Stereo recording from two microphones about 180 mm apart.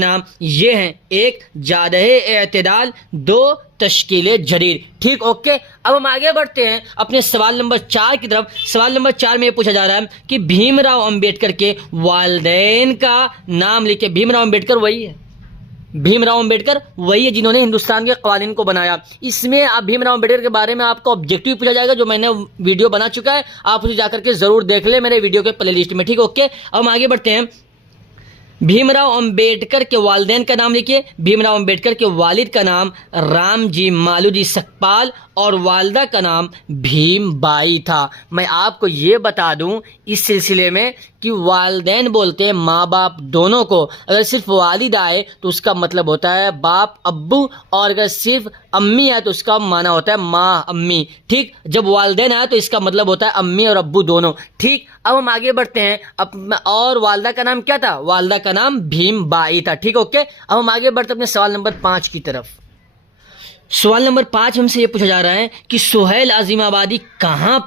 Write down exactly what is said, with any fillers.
नाम ये हैं, एक जादहे एतदाल, दो तश्कीले जरीर। ठीक, ओके। अब हम आगे बढ़ते हैं अपने सवाल नंबर चार की तरफ। सवाल नंबर चार में ये पूछा जा रहा है कि भीमराव अंबेडकर के वालिदैन का नाम लिखे। भीमराव अंबेडकर वही है, भीमराव अंबेडकर वही है जिन्होंने हिंदुस्तान के कानून को बनाया। इसमें आप भीमराव अंबेडकर के बारे में आपको ऑब्जेक्टिव पूछा जाएगा, जो मैंने वीडियो बना चुका है, आप उसे जाकर के जरूर देख ले मेरे वीडियो के प्लेलिस्ट में। ठीक, ओके। अब हम आगे बढ़ते हैं। भीमराव अंबेडकर के वालिदैन का नाम लिखिए। भीमराव अंबेडकर के वालिद का नाम रामजी मालूजी सकपाल और वालदा का नाम भीमबाई था। मैं आपको ये बता दूं इस सिलसिले में कि वालिदैन बोलते हैं माँ बाप दोनों को। अगर सिर्फ वालिद आए तो उसका मतलब होता है बाप अब्बू, और अगर सिर्फ अम्मी आए तो उसका माना होता है माँ अम्मी। ठीक, जब वालिदैन आए तो इसका मतलब होता है अम्मी और अब्बू दोनों। ठीक, अब हम आगे बढ़ते हैं। अब और वालदा का नाम क्या था? वालदा का नाम भीमबाई था। ठीक, ओके। अब हम आगे बढ़ते अपने सवाल नंबर पाँच की तरफ। सवाल नंबर पाँच हमसे ये पूछा जा रहा है कि सुहेल आज़िमाबादी कहाँ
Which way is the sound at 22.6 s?
25° right (ahead or behind).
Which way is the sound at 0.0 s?
45° right (ahead or behind).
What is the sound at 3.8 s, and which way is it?
A man's voice, 30° right (ahead or behind).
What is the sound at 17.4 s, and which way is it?
Speech, 20° right (ahead or behind).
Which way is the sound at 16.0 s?
30° right (ahead or behind).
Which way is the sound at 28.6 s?
35° right (ahead or behind).